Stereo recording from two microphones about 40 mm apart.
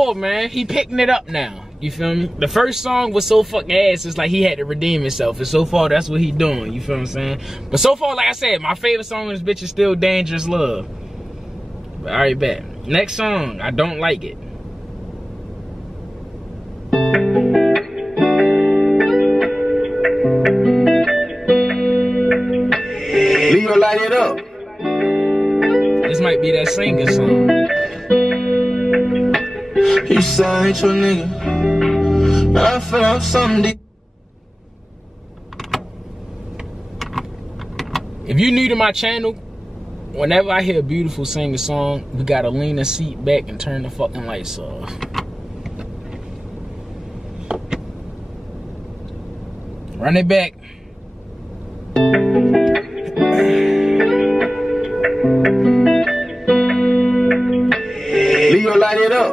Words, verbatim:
Oh man, he picking it up now. You feel me? The first song was so fucking ass, it's like he had to redeem himself. And so far, that's what he doing. You feel what I'm saying? But so far, like I said, my favorite song in this bitch is still Dangerous Love. But alright, bet. Next song, I Don't Like It. We gonna light it up. This might be that singer song. You say I ain't your nigga, but I feel like something deep. If you're new to my channel, whenever I hear a beautiful singer song, we gotta lean the seat back and turn the fucking lights off. Run it back. We gonna light it up.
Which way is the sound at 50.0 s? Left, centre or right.
Centre.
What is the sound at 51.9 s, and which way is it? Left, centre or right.
Music, centre.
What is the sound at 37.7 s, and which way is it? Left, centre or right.
Speech, centre.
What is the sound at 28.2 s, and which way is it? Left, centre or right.
Music, centre.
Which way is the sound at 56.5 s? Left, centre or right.
Centre.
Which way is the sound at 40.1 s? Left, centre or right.
Centre.